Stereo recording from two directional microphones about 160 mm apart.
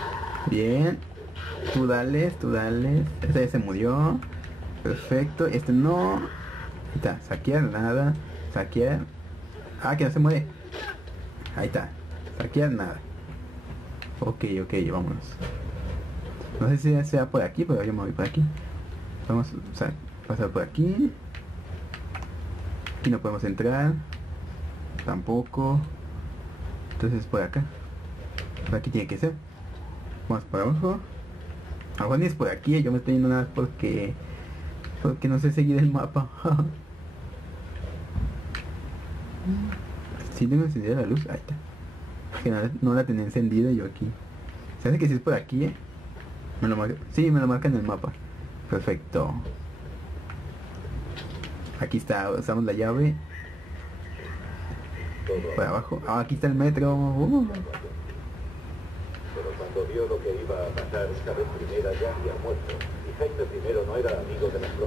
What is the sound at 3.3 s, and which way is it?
Speech, 10° right (ahead or behind).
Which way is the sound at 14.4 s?
15° right (ahead or behind).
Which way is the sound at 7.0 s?
15° right (ahead or behind).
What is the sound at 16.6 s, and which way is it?
Speech, 15° right (ahead or behind).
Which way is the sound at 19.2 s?
10° right (ahead or behind).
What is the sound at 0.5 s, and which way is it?
Speech, 10° right (ahead or behind).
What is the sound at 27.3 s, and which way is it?
A man's voice, 20° right (ahead or behind).